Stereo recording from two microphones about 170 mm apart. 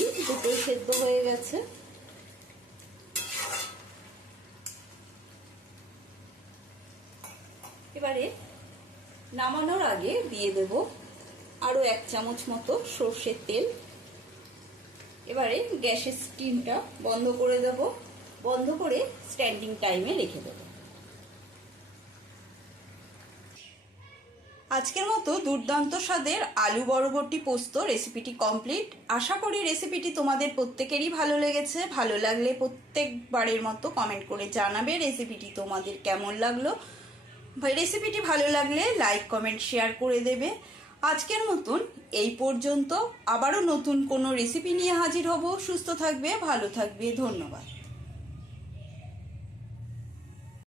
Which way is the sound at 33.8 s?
5° right (ahead or behind).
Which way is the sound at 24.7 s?
Centre (ahead or behind).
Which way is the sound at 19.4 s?
35° right (ahead or behind).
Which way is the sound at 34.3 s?
5° right (ahead or behind).